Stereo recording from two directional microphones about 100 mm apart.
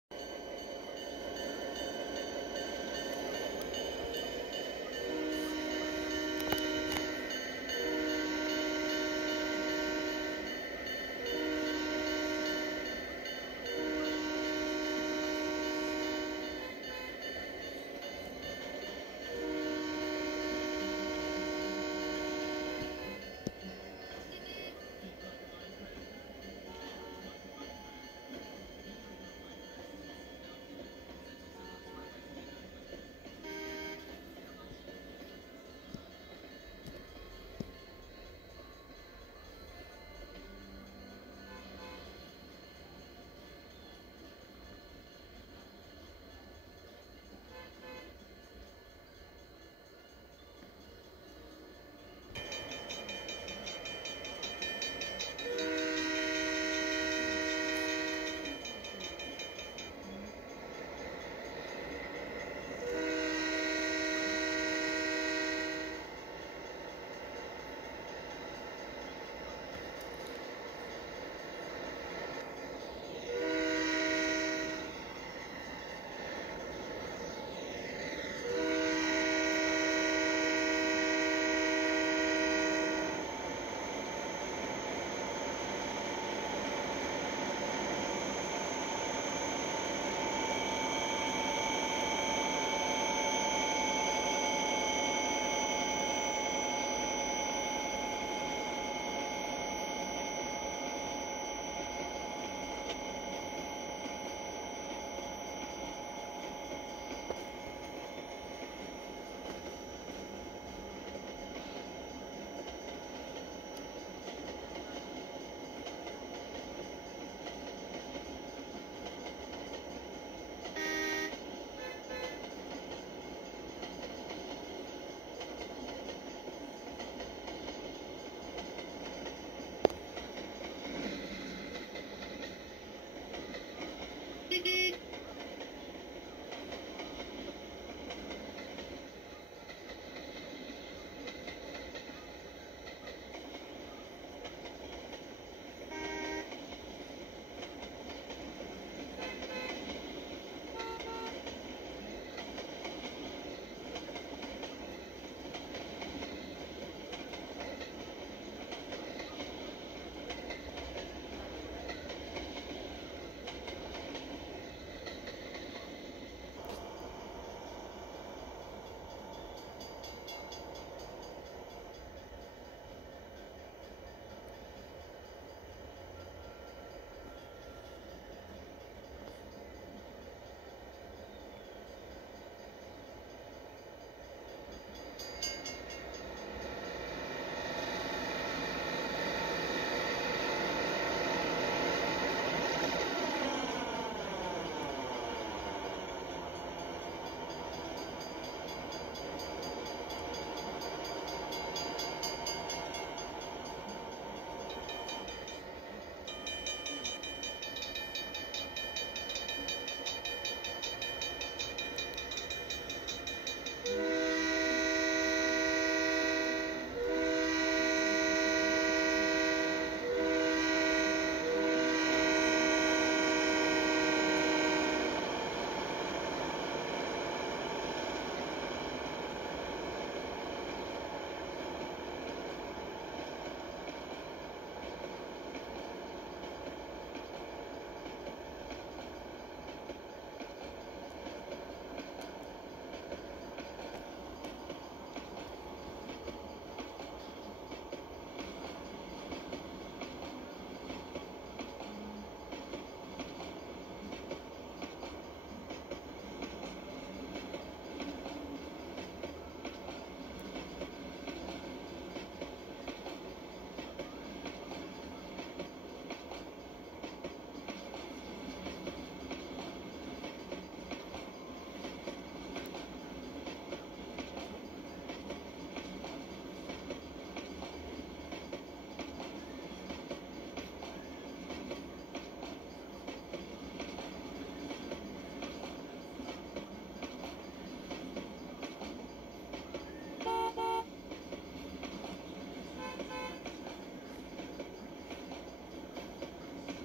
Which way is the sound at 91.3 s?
20° right (ahead or behind).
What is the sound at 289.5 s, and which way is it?
Vehicle, 15° right (ahead or behind).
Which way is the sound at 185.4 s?
25° right (ahead or behind).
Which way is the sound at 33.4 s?
70° right (ahead or behind).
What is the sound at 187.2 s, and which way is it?
Vehicle, 70° right (ahead or behind).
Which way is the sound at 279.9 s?
15° right (ahead or behind).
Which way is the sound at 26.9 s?
60° right (ahead or behind).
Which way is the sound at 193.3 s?
20° right (ahead or behind).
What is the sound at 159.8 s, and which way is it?
Train, 20° right (ahead or behind).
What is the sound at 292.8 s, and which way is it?
Toot, 15° right (ahead or behind).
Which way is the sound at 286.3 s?
15° right (ahead or behind).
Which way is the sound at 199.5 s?
20° right (ahead or behind).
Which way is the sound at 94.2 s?
25° right (ahead or behind).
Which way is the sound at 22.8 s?
65° right (ahead or behind).